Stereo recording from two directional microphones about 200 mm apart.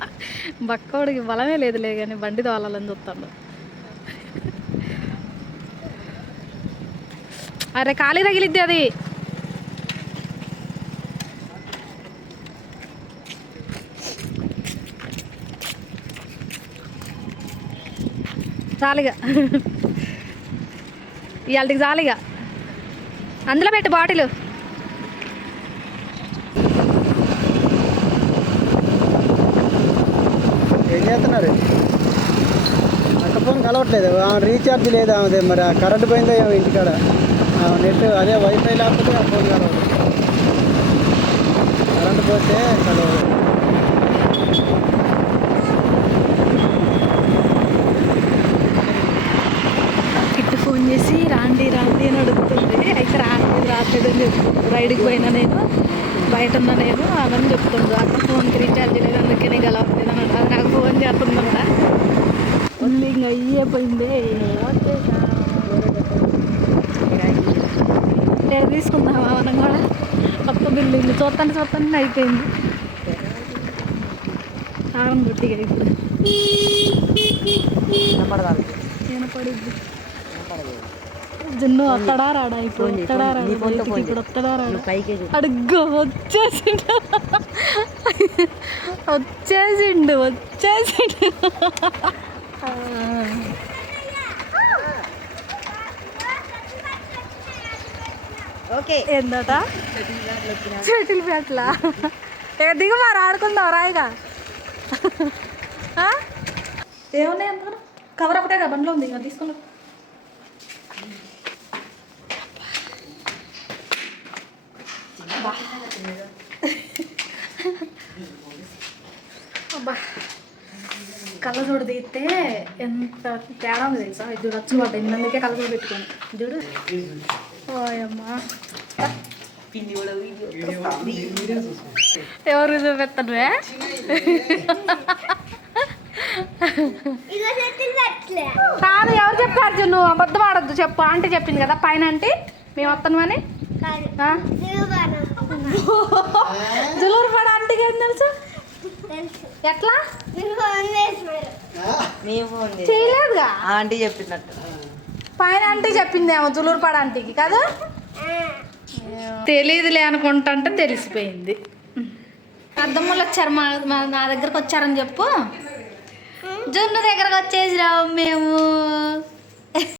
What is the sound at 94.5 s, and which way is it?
Run, 55° left (ahead or behind).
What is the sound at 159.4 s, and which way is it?
A woman's voice, centre (ahead or behind).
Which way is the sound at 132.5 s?
Centre (ahead or behind).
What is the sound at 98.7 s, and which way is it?
Speech, 35° left (ahead or behind).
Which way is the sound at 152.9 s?
20° left (ahead or behind).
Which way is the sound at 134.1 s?
5° left (ahead or behind).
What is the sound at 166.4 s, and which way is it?
A woman's voice, centre (ahead or behind).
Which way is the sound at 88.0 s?
20° right (ahead or behind).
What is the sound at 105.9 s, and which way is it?
Speech, 20° right (ahead or behind).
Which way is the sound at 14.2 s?
40° right (ahead or behind).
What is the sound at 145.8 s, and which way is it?
A woman's voice, 25° left (ahead or behind).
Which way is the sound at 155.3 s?
15° left (ahead or behind).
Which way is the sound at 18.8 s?
5° left (ahead or behind).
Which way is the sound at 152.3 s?
35° left (ahead or behind).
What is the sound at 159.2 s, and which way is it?
A child's voice, 20° left (ahead or behind).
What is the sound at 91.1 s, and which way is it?
Vehicle, 30° right (ahead or behind).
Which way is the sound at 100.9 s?
15° right (ahead or behind).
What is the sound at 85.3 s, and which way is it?
Speech, 25° right (ahead or behind).